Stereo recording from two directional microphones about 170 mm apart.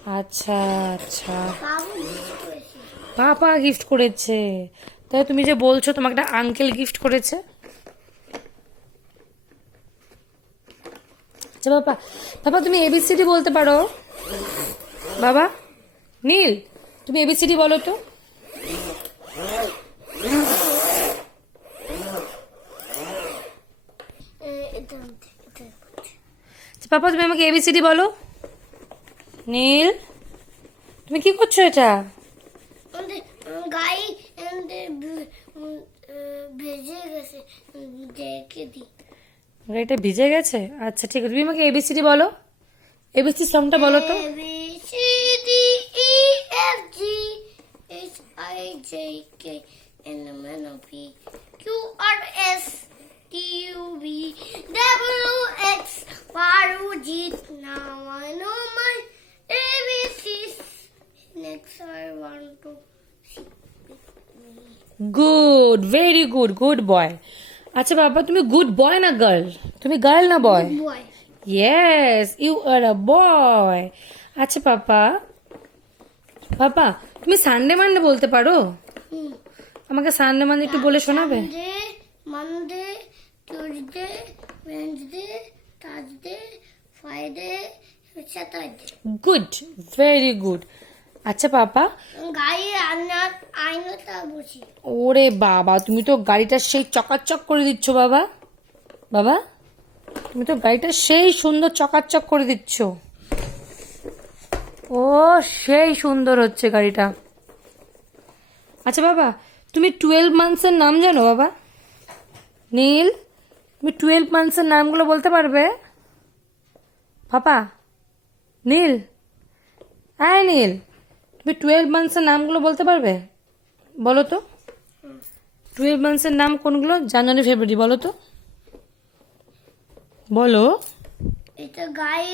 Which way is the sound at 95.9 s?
25° right (ahead or behind).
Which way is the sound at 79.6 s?
60° right (ahead or behind).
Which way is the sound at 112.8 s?
30° right (ahead or behind).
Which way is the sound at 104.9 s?
10° right (ahead or behind).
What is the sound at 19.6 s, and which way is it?
Wood, 20° right (ahead or behind).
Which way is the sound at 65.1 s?
65° right (ahead or behind).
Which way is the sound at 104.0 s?
5° right (ahead or behind).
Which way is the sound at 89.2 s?
50° right (ahead or behind).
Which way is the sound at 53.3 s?
5° left (ahead or behind).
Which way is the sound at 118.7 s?
15° right (ahead or behind).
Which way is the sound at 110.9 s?
40° right (ahead or behind).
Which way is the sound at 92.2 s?
Centre (ahead or behind).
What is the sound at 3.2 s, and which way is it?
A woman's voice, 70° right (ahead or behind).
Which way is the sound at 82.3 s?
5° right (ahead or behind).